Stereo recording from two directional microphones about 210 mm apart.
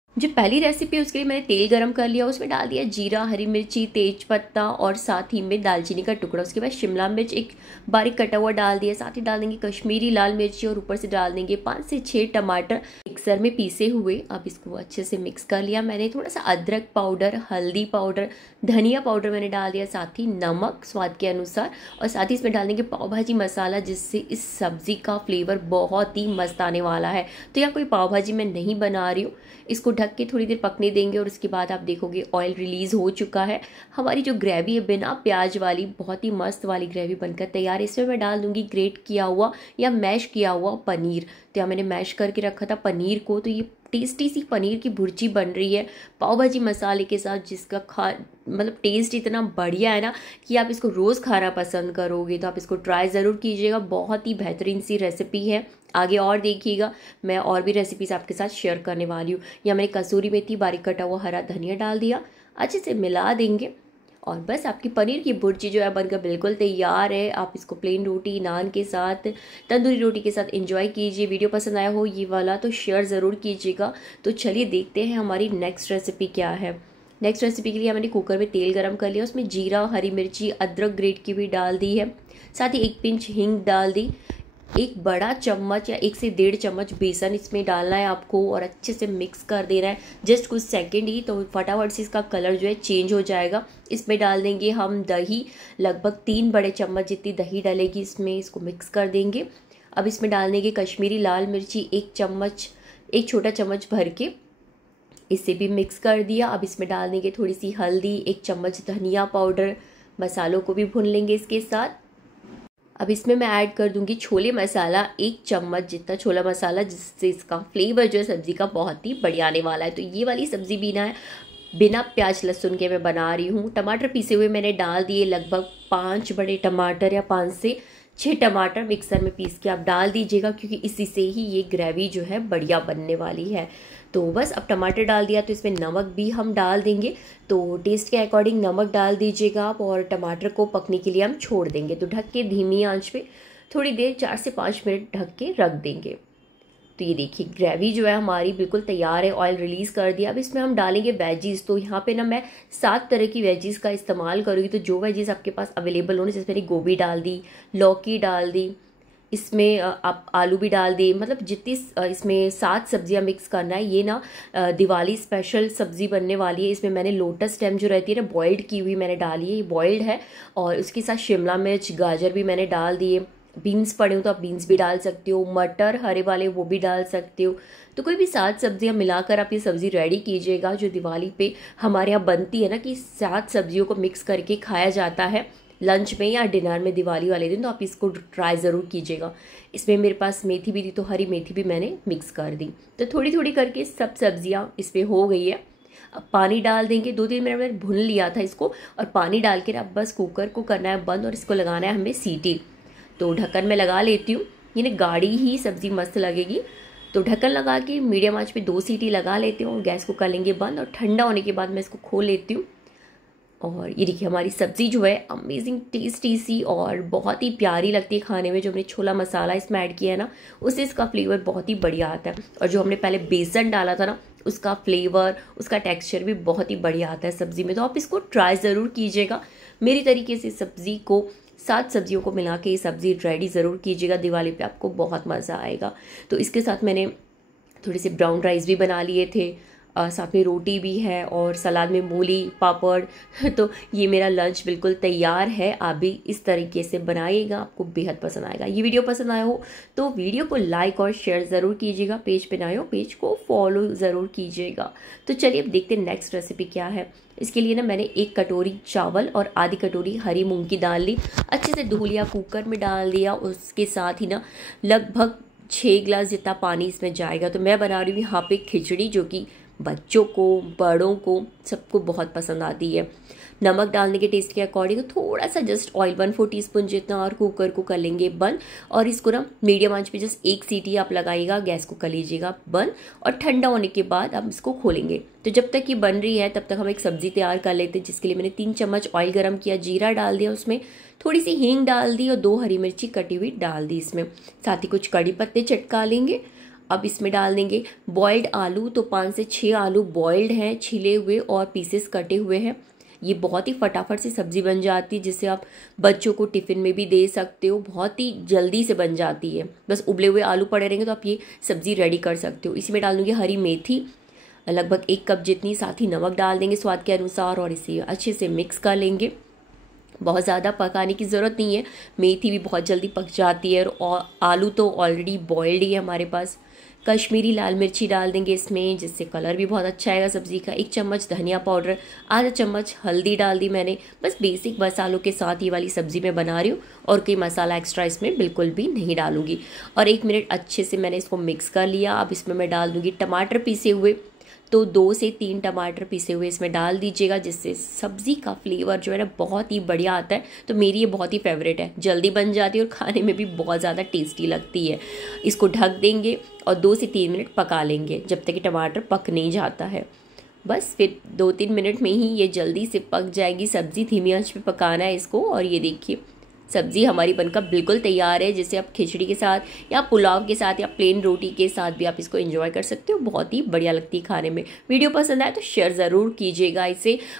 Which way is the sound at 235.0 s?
10° right (ahead or behind).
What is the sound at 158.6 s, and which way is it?
A woman's voice, 35° left (ahead or behind).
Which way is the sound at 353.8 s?
5° right (ahead or behind).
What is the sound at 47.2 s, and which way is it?
Speech, centre (ahead or behind).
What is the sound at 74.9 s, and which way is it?
Speech, centre (ahead or behind).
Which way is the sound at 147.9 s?
5° right (ahead or behind).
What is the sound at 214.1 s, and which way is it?
Speech, 5° right (ahead or behind).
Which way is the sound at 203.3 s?
5° right (ahead or behind).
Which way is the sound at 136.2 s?
5° right (ahead or behind).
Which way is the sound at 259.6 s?
5° right (ahead or behind).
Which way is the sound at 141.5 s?
10° right (ahead or behind).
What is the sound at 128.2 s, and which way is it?
A woman's voice, 5° right (ahead or behind).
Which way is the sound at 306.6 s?
5° right (ahead or behind).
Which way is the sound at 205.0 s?
5° right (ahead or behind).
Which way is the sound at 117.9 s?
Centre (ahead or behind).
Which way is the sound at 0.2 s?
10° right (ahead or behind).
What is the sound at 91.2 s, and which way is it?
Speech, centre (ahead or behind).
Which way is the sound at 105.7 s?
5° right (ahead or behind).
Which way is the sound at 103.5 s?
Centre (ahead or behind).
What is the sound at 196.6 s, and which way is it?
A woman's voice, 5° right (ahead or behind).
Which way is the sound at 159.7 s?
5° right (ahead or behind).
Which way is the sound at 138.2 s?
5° right (ahead or behind).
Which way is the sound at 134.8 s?
35° left (ahead or behind).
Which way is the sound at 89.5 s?
35° left (ahead or behind).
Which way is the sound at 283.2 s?
10° right (ahead or behind).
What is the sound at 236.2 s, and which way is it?
Speech, 5° right (ahead or behind).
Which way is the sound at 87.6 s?
5° right (ahead or behind).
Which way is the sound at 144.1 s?
5° right (ahead or behind).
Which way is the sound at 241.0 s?
5° right (ahead or behind).